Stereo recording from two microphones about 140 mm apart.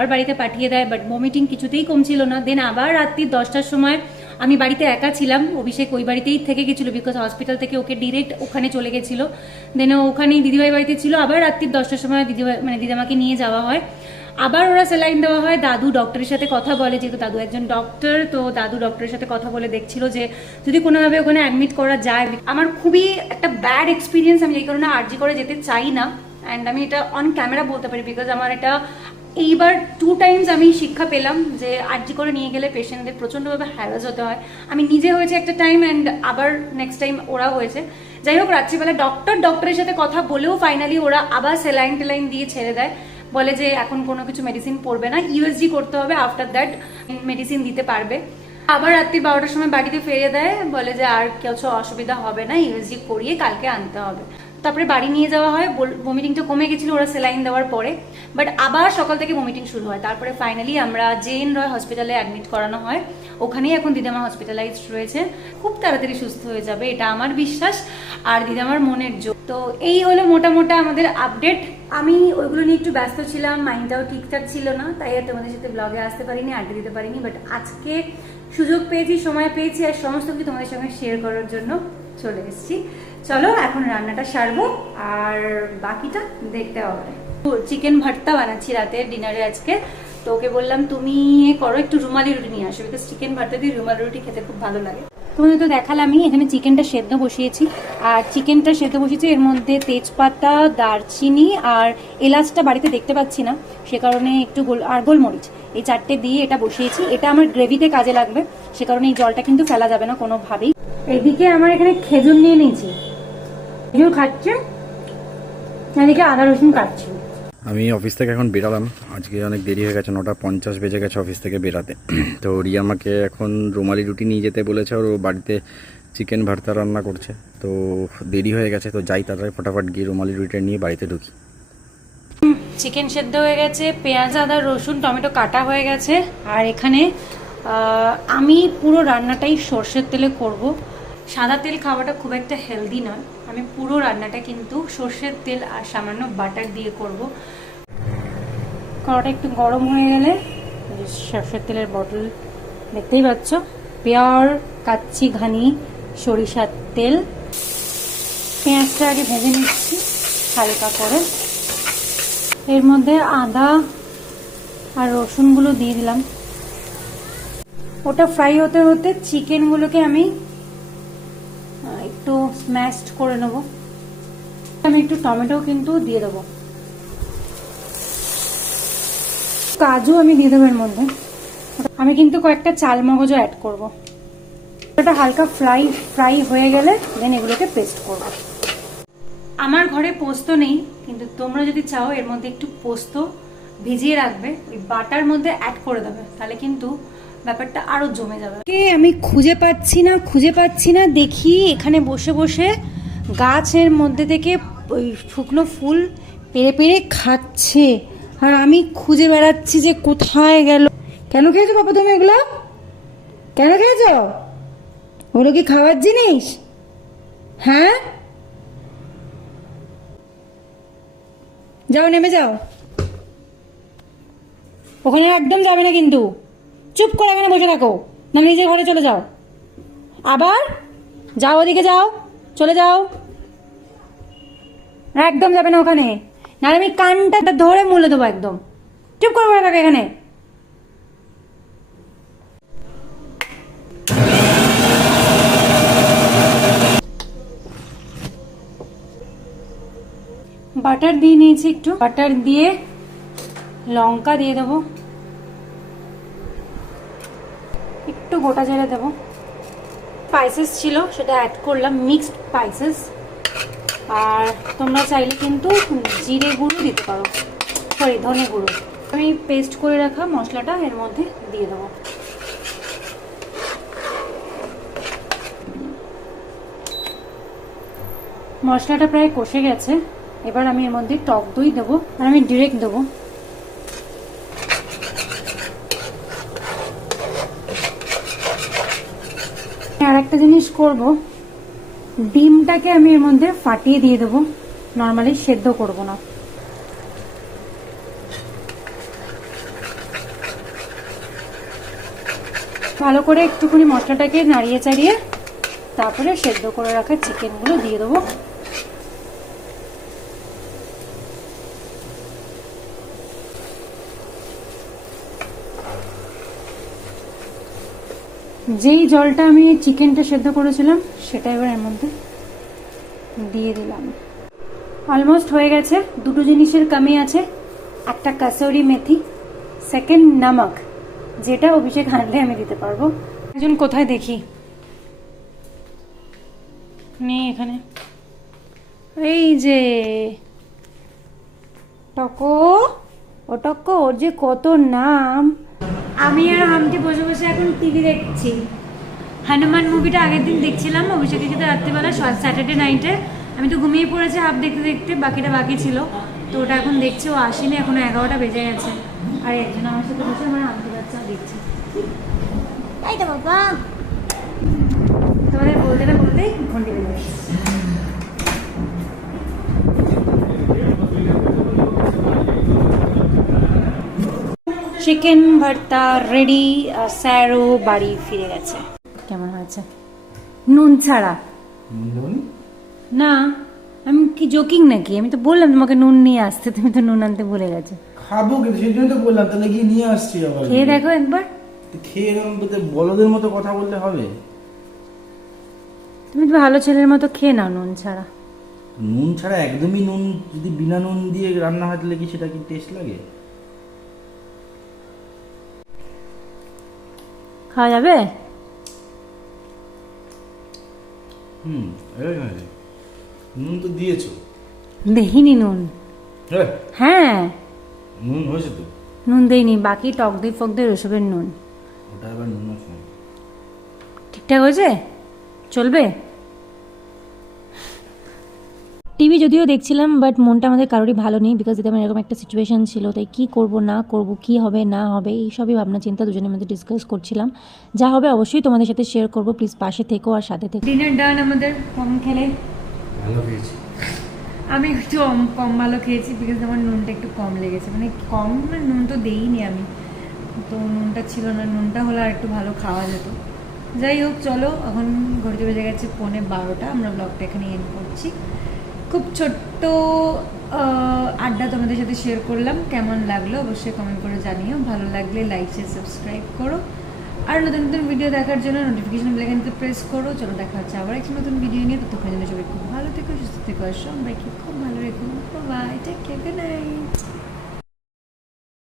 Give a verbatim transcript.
বাড়িতে পাঠিয়ে দেয়, বাট ভমিটিং কিছুতেই কমছিল না। দেন আবার রাত্রি দশটার সময় আমি বাড়িতে একা ছিলাম, অভিষেক ওই বাড়িতেই থেকে গেছিলো, বিকজ হসপিটাল থেকে ওকে ডিরেক্ট ওখানে চলে গেছিলো। দেন ওখানেই দিদিভাই বাড়িতে ছিল। আবার রাত্রি দশটার সময় দিদিভাই মানে দিদামাকে নিয়ে যাওয়া হয়, আবার ওরা স্যালাইন দেওয়া হয়। দাদু ডক্টরের সাথে কথা বলে, যেহেতু দাদু একজন ডক্টর, তো দাদু ডক্টরের সাথে কথা বলে দেখছিল যে যদি কোনোভাবে ওখানে অ্যাডমিট করা যায়। আমার খুবই একটা ব্যাড এক্সপিরিয়েন্স, আমি এই কারণে আরজি করে যেতে চাই না। অ্যান্ড আমি এটা অন ক্যামেরা বলতে পারি, বিকজ আমার এটা এইবার টু টাইমস আমি শিক্ষা পেলাম যে আরজি করে নিয়ে গেলে পেশেন্টদের প্রচণ্ডভাবে হ্যারাস হতে হয়। আমি নিজে হয়েছে একটা টাইম, অ্যান্ড আবার নেক্সট টাইম ওরা হয়েছে। যাই হোক, রাত্রিবেলা ডক্টর ডক্টরের সাথে কথা বলেও ফাইনালি ওরা আবার স্যালাইন টেলাইন দিয়ে ছেড়ে দেয়, বলে যে এখন কোনো কিছু মেডিসিন পড়বে না, ইউএসজি করতে হবে, আফটার দ্যাট মেডিসিন দিতে পারবে। আবার রাত্রি বারোটার সময় বাড়িতে ফিরে দেয়, বলে যে আর কিছু অসুবিধা হবে না, ইউএসজি করিয়ে কালকে আনতে হবে। তারপরে বাড়ি নিয়ে যাওয়া হয়, ভমিটিংটা কমে গেছিলো ওরা স্যালাইন দেওয়ার পরে, বাট আবার সকাল থেকে ভমিটিং শুরু হয়। তারপরে ফাইনালি আমরা জেএন রয় হসপিটালে অ্যাডমিট করানো হয়, ওখানেই এখন দিদামা হসপিটালাইজড রয়েছে। খুব তাড়াতাড়ি সুস্থ হয়ে যাবে, এটা আমার বিশ্বাস আর দিদামার মনের জোর। তো এই হলো মোটামোটা আমাদের আপডেট। আমি ওইগুলো নিয়ে একটু ব্যস্ত ছিলাম, মাইন্ডটাও ঠিকঠাক ছিল না, তাই আর তোমাদের সাথে ব্লগে আসতে পারিনি, আড্ডা দিতে পারিনি। বাট আজকে সুযোগ পেয়েছি, সময় পেয়েছি, আর সমস্ত কিছু তোমাদের সঙ্গে শেয়ার করার জন্য চলে এসেছি। চলো এখন রান্নাটা সারবো, আর বাকিটা দেখতে হবে। চিকেন ভর্তা বানাচ্ছি রাতের ডিনারে আজকে, তো ওকে বললাম তুমি করো, একটু রুমালি রুটি নিয়ে আসো, বিকজ চিকেন ভর্তা দিয়ে রুমালি রুটি খেতে খুব ভালো লাগে। তোমাদের তো দেখালামই, এখানে চিকেনটা সেদ্ধ বসিয়েছি, আর চিকেনটা সেদ্ধ বসিয়েছি এর মধ্যে তেজপাতা, দারচিনি আর এলাচটা বাড়িতে দেখতে পাচ্ছি না, সে কারণে একটু গোল আর গোলমরিচ, এই চারটে দিয়ে এটা বসিয়েছি। এটা আমার গ্রেভিতে কাজে লাগবে, সে কারণে এই জলটা কিন্তু ফেলা যাবে না কোনোভাবেই। এদিকে আমার এখানে খেজুর নিয়ে নিয়েছি, খেজুর খাচ্ছে, এদিকে আদা রসুন কাটছি। আমি অফিস থেকে এখন বেরালাম, আজকে অনেক দেরি হয়ে গেছে, নটা পঞ্চাশ বেজে গেছে অফিস থেকে বেরাতে। তো রিয়া আমাকে এখন রুমালি রুটি নিয়ে যেতে বলেছে, ওর বাড়িতে চিকেন ভর্তা রান্না করছে, তো দেরি হয়ে গেছে, তো যাই তাড়াতাড়ি ফটাফট গিয়ে রুমালি রুটিটা নিয়ে বাড়িতে ঢুকি। চিকেন সেদ্ধ হয়ে গেছে, পেঁয়াজ আদা রসুন টমেটো কাটা হয়ে গেছে, আর এখানে আমি পুরো রান্নাটাই সর্ষের তেলে করব। সাদা তেল খাওয়াটা খুব একটা হেলদি নয়, আমি পুরো রান্নাটা কিন্তু সর্ষের তেল আর সামান্য বাটার দিয়ে করব। কড়াটা একটু গরম হয়ে গেলে সর্ষের তেলের বটল দেখতেই পাচ্ছ, পিওর কাচ্চি ঘানি সরিষার তেল। পেঁয়াজটা আগে ভেজে নিচ্ছি হালকা করে, এর মধ্যে আদা আর রসুনগুলো দিয়ে দিলাম। ওটা ফ্রাই হতে হতে চিকেনগুলোকে আমি একটু স্ম্যাশড করে নেব, আমি একটু টমেটো কিন্তু দিয়ে দেবো, কাজু আমি দিয়ে দেবো এর মধ্যে। আমি কিন্তু কয়েকটা চাল মগজও অ্যাড করবো। এটা হালকা ফ্রাই ফ্রাই হয়ে গেলে দেন এগুলোকে পেস্ট করব। আমার ঘরে পোস্ত নেই, কিন্তু তোমরা যদি চাও এর মধ্যে একটু পোস্ত ভিজিয়ে রাখবে, ওই বাটার মধ্যে অ্যাড করে দেবে, তাহলে কিন্তু ব্যাপারটা আরো জমে যাবে। আমি খুঁজে পাচ্ছি না খুঁজে পাচ্ছি না দেখি এখানে বসে বসে গাছের মধ্যে থেকে ওই শুকনো ফুল পেরে পেরে খাচ্ছে, আর আমি খুঁজে বেড়াচ্ছি যে কোথায় গেল। কেন খেয়েছো বাবা তুমি এগুলো? কেন খেয়েছো? ওগুলো কি খাওয়ার জিনিস? হ্যাঁ, যাও নেমে যাও, ওখানে একদম যাবে না কিন্তু, চুপ করে এখানে বসে থাকো, না নিজের ঘরে চলে যাও। আবার যাও, ওদিকে যাও, চলে যাও, একদম যাবে না ওখানে, না আমি কানটা ধরে মুলে দেবো একদম। চুপ করে বসে থাকো এখানে। বাটার দিয়ে নিয়েছি, একটু বাটার দিয়ে লঙ্কা দিয়ে দেবো, একটু গোটা জিরে দেবো, স্পাইসেস ছিল সেটা অ্যাড করলাম, মিক্সড স্পাইসেস। আর তোমরা চাইলে কিন্তু জিরে গুঁড়ো দিতে পারো, সরি ধনে গুঁড়ো। আমি পেস্ট করে রাখা মশলাটা এর মধ্যে দিয়ে দেবো। মশলাটা প্রায় কষে গেছে, এবার আমি এর মধ্যে টক দই দেবো, আর আমি ডিরেক্ট দেবো। আর একটা জিনিস করব, ডিমটাকে আমি এর মধ্যে ফাটিয়ে দিয়ে দেবো, নর্মালি সেদ্ধ করব না। ভালো করে একটুখানি মশলাটাকে নাড়িয়ে চাড়িয়ে তারপরে সেদ্ধ করে রাখা চিকেনগুলো দিয়ে দেবো। যেই জলটা আমি চিকেনটা সেদ্ধ করেছিলাম সেটা এবার এর মধ্যে দিয়ে দিলাম। অলমোস্ট হয়ে গেছে। দুটো জিনিসের কমি আছে, একটা কাসুরি মেথি, সেকেন্ড নমক, যেটা অভিষেক আনলে আমি দিতে পারবো। একজন কোথায় দেখি নেই এখানে, এই যে টকো, ও টকো, ওর যে কত নাম। আমি আর হামটি বসে বসে এখন টিভি দেখছি। হনুমান মুভিটা আগের দিন দেখছিলাম অভিষেকের সাথে রাত্রিবেলা, স্যাটারডে নাইটে। আমি তো ঘুমিয়ে পড়েছি হাফ দেখতে দেখতে, বাকিটা বাকি ছিল, তো ওটা এখন দেখছি। ও আসেনি, এখন এগারোটা বেজে গেছে। আর একজন আমার সাথে বসে আমার হামটি বাচ্চা দেখছে। তাই তো বাবা, তোমাদের বলতে না বলতেই ঘন্টি বেজে গেছে। চিকেন ভর্তা রেডি। স্যারও বাড়ি ফিরে গেছে। কেমন হয়েছে? নুন ছাড়া না, আমি কি জোকিং নাকি? আমি তো বললাম তোমাকে নুন নিয়ে আসতে, তুমি তো নুন আনতে ভুলে গেছো। খাবো কিন্তু সেই জন্য তো বললাম, তাহলে কি নিয়ে আসছি আবার। খেয়ে দেখো একবার। খেয়ে এরকম বলদের মতো কথা বললে হবে? তুমি তো ভালো ছেলের মতো খেয়ে নাও নুন ছাড়া। নুন ছাড়া একদমই, নুন যদি বিনা নুন দিয়ে রান্না হয় তাহলে কি সেটা কি টেস্ট লাগে? খাওয়া যাবে? হুম, নুন তো দিয়েছো। দেখিনি নুন। হ্যাঁ নুন হয়েছে তো। নুন দেইনি, বাকি টক দই ফক দই ওসবের নুন। ওটা আবার নুন আছে। ঠিকঠাক হয়েছে? চলবে? টিভি যদিও দেখছিলাম, বাট মনটা আমাদের কারোরই ভালো নেই, বিকজ এটা আমার এরকম একটা সিচুয়েশন ছিল। তাই কী করব না করব, কি হবে না হবে, এই সবই ভাবনা চিন্তা দুজনের মধ্যে ডিসকাস করছিলাম। যা হবে অবশ্যই তোমাদের সাথে শেয়ার করবো। প্লিজ পাশে থেকো আর সাথে থেকো। ডিনার ডান আমাদের। কম খেলে ভালো খেয়েছি। আমি একটু কম ভালো খেয়েছি, বিকজ আমার নুনটা একটু কম লেগেছে। মানে কম, মানে নুন তো দেইনি আমি, তো নুনটা ছিল না। নুনটা হলে আর একটু ভালো খাওয়া যেত। যাই হোক, চলো এখন ঘড়িতে বেজে গেছে পৌনে বারোটা। আমরা ব্লগটা এখানে এন্ড করছি। খুব ছোট্ট আড্ডা তোমাদের সাথে শেয়ার করলাম। কেমন লাগলো অবশ্যই কমেন্ট করে জানিও। ভালো লাগলে লাইক শেয়ার সাবস্ক্রাইব করো, আর নতুন নতুন ভিডিও দেখার জন্য নোটিফিকেশন বেল আইকনটি প্রেস করো। চলো দেখা হচ্ছে আবার একটা নতুন ভিডিও নিয়ে। ততক্ষণ জন্য সবাই খুব ভালো থেকো, সুস্থ থেকো, আর সবাইকে খুব ভালো রেখো। By, take care, good night.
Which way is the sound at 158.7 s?
5° right (ahead or behind).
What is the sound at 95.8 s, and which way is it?
Speech, centre (ahead or behind).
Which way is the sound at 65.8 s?
5° left (ahead or behind).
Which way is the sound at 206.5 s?
15° left (ahead or behind).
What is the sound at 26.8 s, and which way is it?
A woman's voice, 5° right (ahead or behind).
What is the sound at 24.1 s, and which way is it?
A woman's voice, 5° right (ahead or behind).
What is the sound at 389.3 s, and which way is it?
A man's voice, centre (ahead or behind).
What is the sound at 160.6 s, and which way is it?
A woman's voice, centre (ahead or behind).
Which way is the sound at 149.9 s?
20° right (ahead or behind).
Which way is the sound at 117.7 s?
10° left (ahead or behind).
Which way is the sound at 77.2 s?
20° left (ahead or behind).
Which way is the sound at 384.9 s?
Centre (ahead or behind).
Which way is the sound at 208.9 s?
25° left (ahead or behind).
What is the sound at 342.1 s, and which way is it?
Speech, 40° right (ahead or behind).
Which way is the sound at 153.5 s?
Centre (ahead or behind).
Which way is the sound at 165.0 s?
5° right (ahead or behind).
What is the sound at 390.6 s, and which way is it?
A woman's voice, 15° right (ahead or behind).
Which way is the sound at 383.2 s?
35° right (ahead or behind).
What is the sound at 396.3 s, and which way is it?
A woman's voice, 5° right (ahead or behind).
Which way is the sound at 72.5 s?
15° left (ahead or behind).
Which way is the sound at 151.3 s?
5° right (ahead or behind).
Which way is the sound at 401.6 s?
15° right (ahead or behind).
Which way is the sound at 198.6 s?
90° left.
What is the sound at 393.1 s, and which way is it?
Speech, 20° right (ahead or behind).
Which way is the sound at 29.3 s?
Centre (ahead or behind).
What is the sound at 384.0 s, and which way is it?
A woman's voice, 40° right (ahead or behind).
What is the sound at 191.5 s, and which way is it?
A woman's voice, 10° left (ahead or behind).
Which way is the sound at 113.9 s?
Centre (ahead or behind).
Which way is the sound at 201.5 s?
Centre (ahead or behind).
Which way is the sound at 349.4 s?
Centre (ahead or behind).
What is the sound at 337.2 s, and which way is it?
A woman's voice, 5° left (ahead or behind).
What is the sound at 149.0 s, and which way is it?
A woman's voice, 5° right (ahead or behind).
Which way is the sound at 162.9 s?
Centre (ahead or behind).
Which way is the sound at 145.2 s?
Centre (ahead or behind).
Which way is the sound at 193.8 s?
Centre (ahead or behind).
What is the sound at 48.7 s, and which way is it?
A woman's voice, 5° left (ahead or behind).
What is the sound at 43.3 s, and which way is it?
A woman's voice, 5° right (ahead or behind).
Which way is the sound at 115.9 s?
Centre (ahead or behind).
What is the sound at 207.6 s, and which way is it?
A woman's voice, 90° left.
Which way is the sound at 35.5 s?
5° left (ahead or behind).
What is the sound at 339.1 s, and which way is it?
A woman's voice, 15° left (ahead or behind).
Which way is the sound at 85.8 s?
10° left (ahead or behind).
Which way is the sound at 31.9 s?
Centre (ahead or behind).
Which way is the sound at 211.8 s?
90° left.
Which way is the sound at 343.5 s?
15° right (ahead or behind).